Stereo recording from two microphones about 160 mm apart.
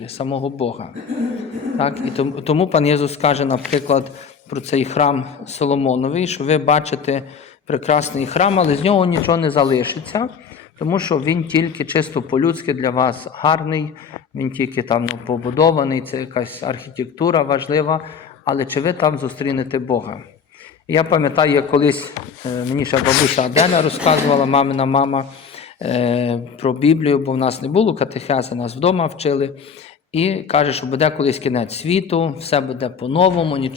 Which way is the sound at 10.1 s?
20° left (ahead or behind).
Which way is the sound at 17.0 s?
25° left (ahead or behind).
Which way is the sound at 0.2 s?
35° left (ahead or behind).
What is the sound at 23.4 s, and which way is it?
Speech, 45° left (ahead or behind).